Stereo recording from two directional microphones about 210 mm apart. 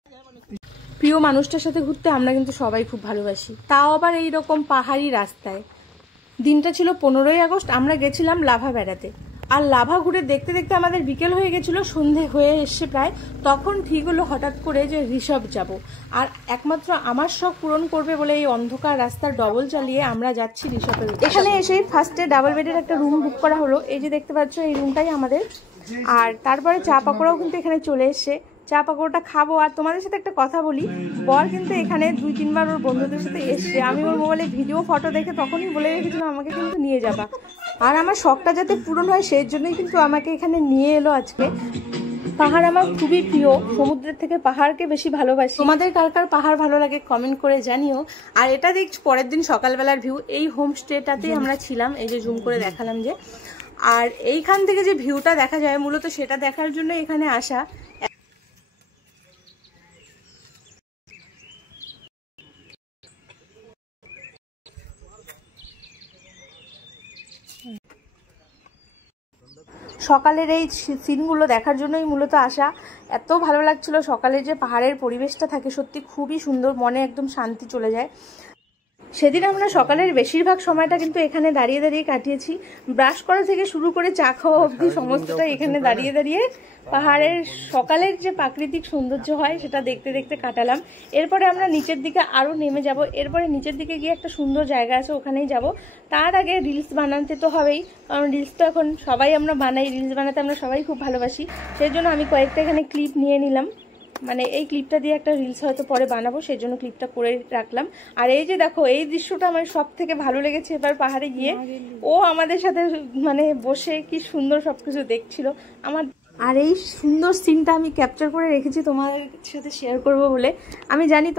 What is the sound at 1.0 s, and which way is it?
A woman's voice, 10° left (ahead or behind).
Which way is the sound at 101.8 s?
10° left (ahead or behind).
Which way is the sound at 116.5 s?
15° left (ahead or behind).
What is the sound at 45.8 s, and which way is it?
A woman's voice, 20° left (ahead or behind).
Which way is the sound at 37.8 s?
15° left (ahead or behind).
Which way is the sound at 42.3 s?
5° left (ahead or behind).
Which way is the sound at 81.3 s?
10° left (ahead or behind).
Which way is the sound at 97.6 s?
5° left (ahead or behind).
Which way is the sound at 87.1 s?
5° left (ahead or behind).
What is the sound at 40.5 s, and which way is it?
A woman's voice, 15° left (ahead or behind).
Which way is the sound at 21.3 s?
10° left (ahead or behind).